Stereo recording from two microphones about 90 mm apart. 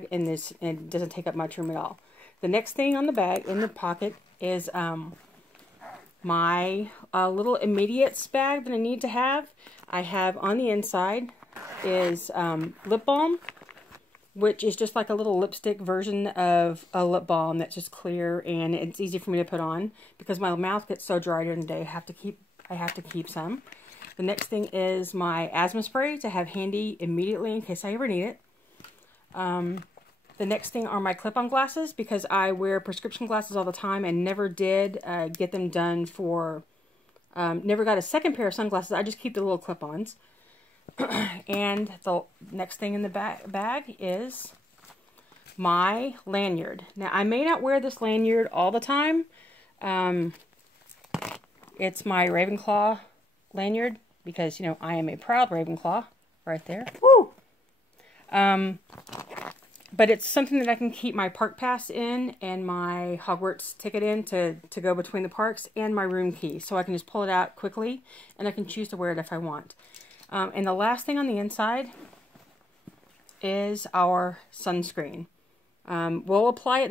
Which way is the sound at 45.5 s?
15° left (ahead or behind).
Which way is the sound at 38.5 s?
10° left (ahead or behind).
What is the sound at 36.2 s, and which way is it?
Speech, 5° left (ahead or behind).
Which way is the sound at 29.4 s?
20° left (ahead or behind).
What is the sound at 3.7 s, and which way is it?
Speech, 20° left (ahead or behind).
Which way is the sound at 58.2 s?
10° left (ahead or behind).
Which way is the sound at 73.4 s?
15° left (ahead or behind).